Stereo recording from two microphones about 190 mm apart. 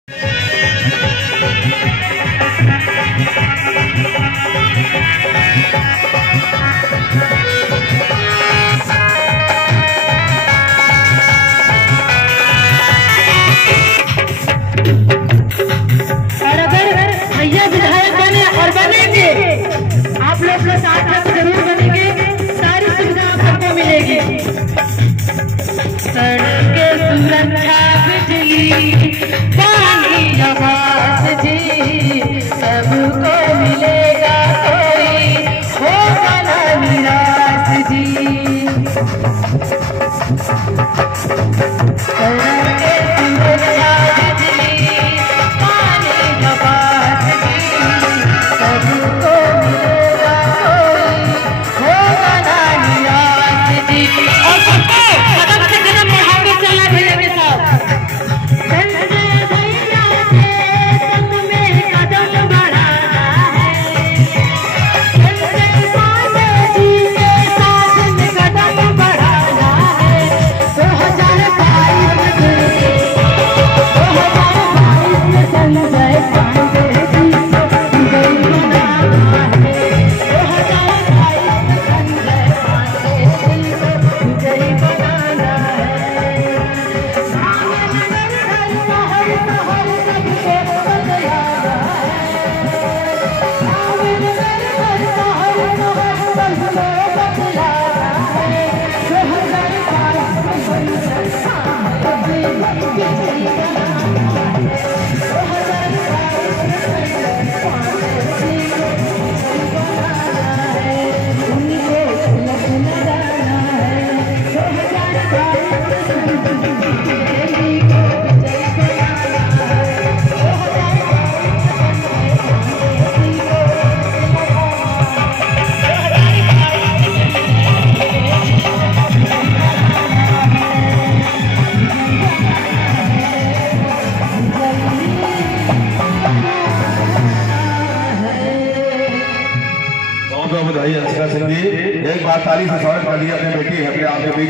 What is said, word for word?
एक बार ताली से स्वागत कर लिया अपने बेटी अपने आपके बीच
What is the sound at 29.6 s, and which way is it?
Music, 45° right (ahead or behind).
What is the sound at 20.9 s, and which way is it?
Music, 50° right (ahead or behind).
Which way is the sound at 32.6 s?
25° right (ahead or behind).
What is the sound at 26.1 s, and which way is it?
Music, 75° right (ahead or behind).